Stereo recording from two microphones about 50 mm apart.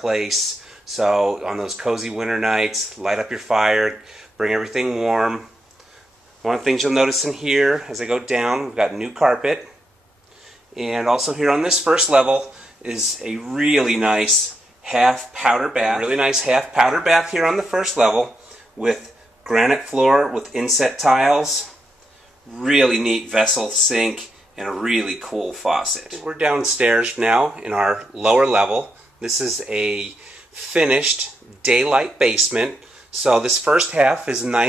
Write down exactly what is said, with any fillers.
place. So on those cozy winter nights, light up your fire, bring everything warm. One of the things you'll notice in here as I go down, we've got new carpet. And also here on this first level is a really nice half powder bath. Really nice half powder bath here on the first level with granite floor with inset tiles. Really neat vessel sink and a really cool faucet. We're downstairs now in our lower level. This is a finished daylight basement. So this first half is nice.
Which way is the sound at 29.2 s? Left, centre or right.
Centre.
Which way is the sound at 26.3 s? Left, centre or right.
Right.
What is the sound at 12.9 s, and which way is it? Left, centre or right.
Speech, centre.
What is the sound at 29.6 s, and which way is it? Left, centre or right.
Speech, centre.